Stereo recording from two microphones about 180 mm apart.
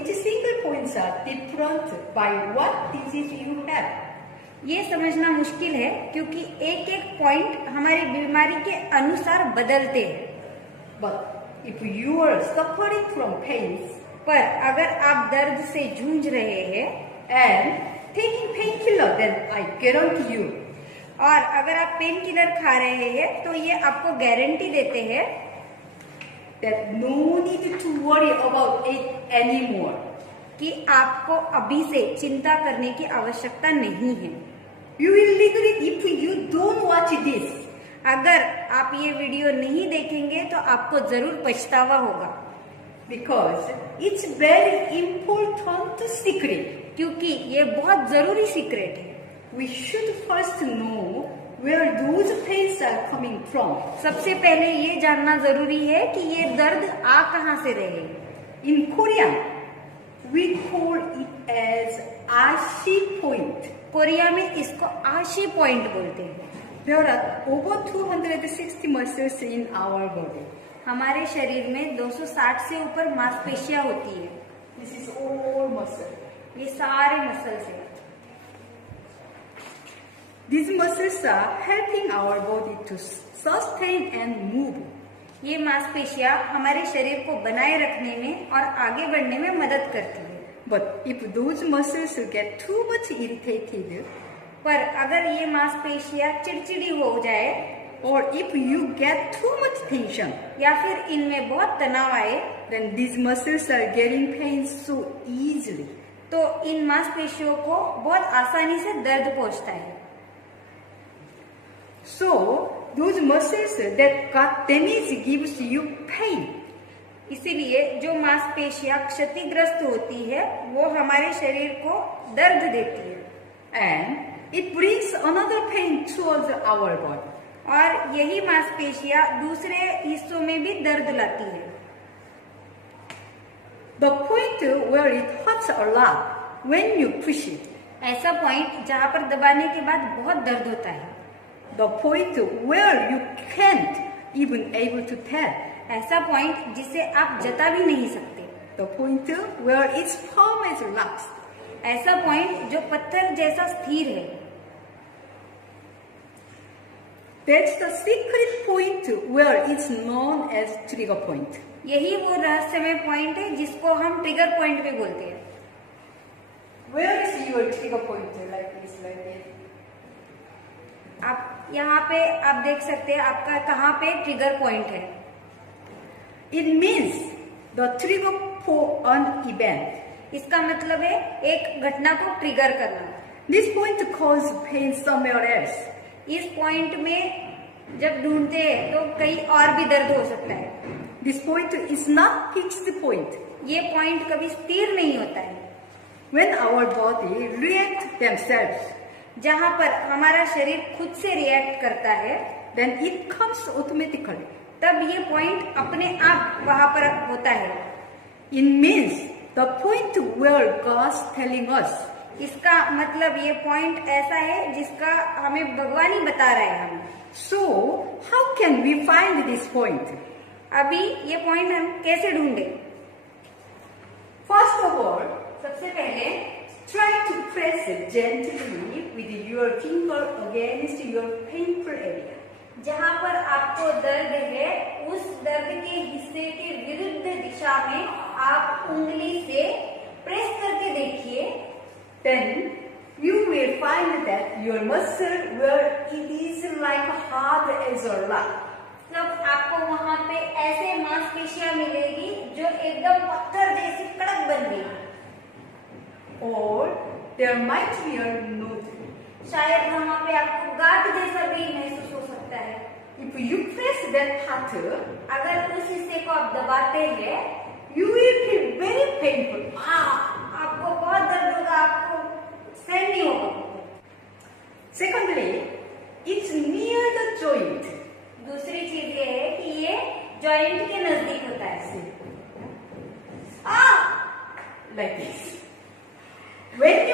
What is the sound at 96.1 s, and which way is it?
A woman's voice, 60° right (ahead or behind).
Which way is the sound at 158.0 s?
70° left (ahead or behind).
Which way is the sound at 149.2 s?
70° left (ahead or behind).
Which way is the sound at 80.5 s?
70° left (ahead or behind).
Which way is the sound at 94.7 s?
60° right (ahead or behind).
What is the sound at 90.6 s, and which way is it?
A woman's voice, 70° left (ahead or behind).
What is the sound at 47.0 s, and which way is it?
A woman's voice, 60° right (ahead or behind).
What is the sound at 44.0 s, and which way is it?
A woman's voice, 45° left (ahead or behind).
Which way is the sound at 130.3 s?
60° right (ahead or behind).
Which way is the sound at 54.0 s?
60° right (ahead or behind).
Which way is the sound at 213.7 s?
55° right (ahead or behind).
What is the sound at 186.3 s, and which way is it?
A woman's voice, 60° right (ahead or behind).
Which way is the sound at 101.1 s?
60° right (ahead or behind).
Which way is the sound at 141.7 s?
75° left (ahead or behind).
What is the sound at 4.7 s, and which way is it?
A woman's voice, 55° right (ahead or behind).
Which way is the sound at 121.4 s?
55° right (ahead or behind).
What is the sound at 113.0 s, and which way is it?
A woman's voice, 55° left (ahead or behind).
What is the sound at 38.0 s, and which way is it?
A woman's voice, 55° right (ahead or behind).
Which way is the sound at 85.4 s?
60° right (ahead or behind).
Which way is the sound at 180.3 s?
60° right (ahead or behind).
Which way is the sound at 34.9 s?
55° left (ahead or behind).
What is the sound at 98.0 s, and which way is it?
A woman's voice, 70° left (ahead or behind).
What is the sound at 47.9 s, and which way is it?
A woman's voice, 60° right (ahead or behind).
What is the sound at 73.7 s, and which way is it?
A woman's voice, 65° right (ahead or behind).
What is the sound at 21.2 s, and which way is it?
A woman's voice, 55° right (ahead or behind).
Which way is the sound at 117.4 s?
55° right (ahead or behind).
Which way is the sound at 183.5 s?
75° left (ahead or behind).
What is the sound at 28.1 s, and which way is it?
A woman's voice, 40° left (ahead or behind).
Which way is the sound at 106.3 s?
60° right (ahead or behind).